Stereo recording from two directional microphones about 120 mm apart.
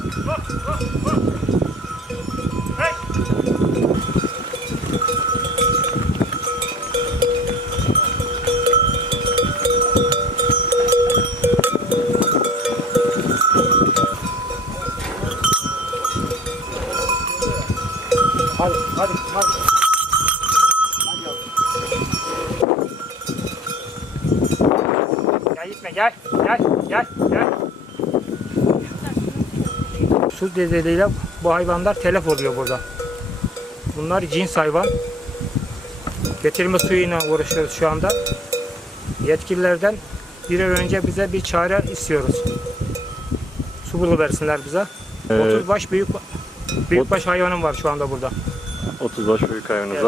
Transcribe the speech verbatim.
Hadi, hadi, hadi. Hadi yavrum. Gel gitme, gel, gel, gel, gel. Su dedeliyle bu hayvanlar telef oluyor burada. Bunlar cins hayvan. Getirme suyuyla uğraşıyoruz şu anda. Yetkililerden bir an önce bize bir çare istiyoruz. Su buluversinler bize. Evet. otuz baş büyük büyükbaş hayvanım var şu anda burada. otuz baş büyük hayvanınız var. Evet.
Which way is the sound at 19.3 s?
10° right (ahead or behind).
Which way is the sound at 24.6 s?
45° left (ahead or behind).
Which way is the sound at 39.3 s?
Centre (ahead or behind).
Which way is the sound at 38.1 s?
25° right (ahead or behind).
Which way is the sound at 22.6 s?
20° left (ahead or behind).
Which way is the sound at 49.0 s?
5° left (ahead or behind).